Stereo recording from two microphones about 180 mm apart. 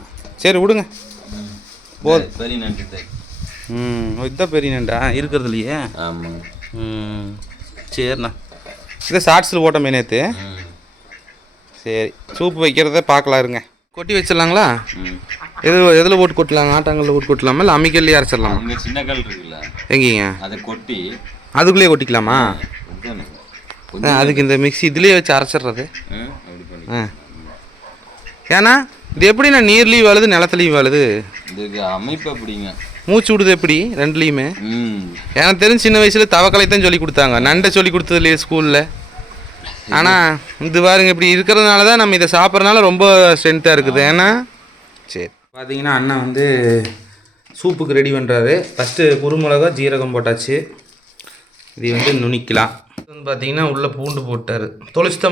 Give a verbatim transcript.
சரி விடுங்க போதும். பெரிய நண்டு. ம் இதுதான் பெரிய நண்டா இருக்கிறதுலையே? ஆமாம். ம் சரிண்ணா. இதை ஷார்ட்ஸில் போட்டோமே நேற்று. சரி சூப்பு வைக்கிறத பார்க்கலாம் இருங்க. கொட்டி வச்சிடலாங்களா? எது எதில் போட்டு கொட்டலாங்க? ஆட்டாங்கல்ல போட்டு கொட்டலாமா இல்லை அம்மிக்கல்லையே அரைச்சிடலாமா? இங்கே சின்ன கல் இருக்குல்ல, எங்கேங்க அதை கொட்டி அதுக்குள்ளேயே கொட்டிக்கலாமா? அதுக்கு இந்த மிக்ஸி இதுலேயே வச்சு அரைச்சிட்றது. ஆ ஏன்னா இது எப்படிண்ணா நீர்லேயும் வாழுது நிலத்துலையும் வாழுது? இதுக்கு அமைப்பு எப்படிங்க? மூச்சு விடுது எப்படி ரெண்டுலேயுமே? எனக்கு தெரிஞ்சு சின்ன வயசில் தவக்கலை தான் சொல்லி கொடுத்தாங்க, நண்டை சொல்லி கொடுத்தது இல்லையே ஸ்கூலில். ஆனால் இது பாருங்க இப்படி இருக்கிறதுனால தான் நம்ம இதை சாப்பிட்றதுனால ரொம்ப ஸ்ட்ரென்த்தாக இருக்குது. ஏன்னா சரி பார்த்தீங்கன்னா அண்ணன் வந்து சூப்புக்கு ரெடி பண்ணுறாரு. ஃபஸ்ட்டு குருமிளகா ஜீரகம் போட்டாச்சு, இது வந்து நுனிக்கலாம். வந்து பார்த்தீங்கன்னா உள்ளே பூண்டு போட்டார். தொளிச்சுத்த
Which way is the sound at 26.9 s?
25° left (ahead or behind).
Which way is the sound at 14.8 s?
30° left (ahead or behind).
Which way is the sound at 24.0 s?
15° right (ahead or behind).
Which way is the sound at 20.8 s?
30° left (ahead or behind).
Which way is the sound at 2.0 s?
Centre (ahead or behind).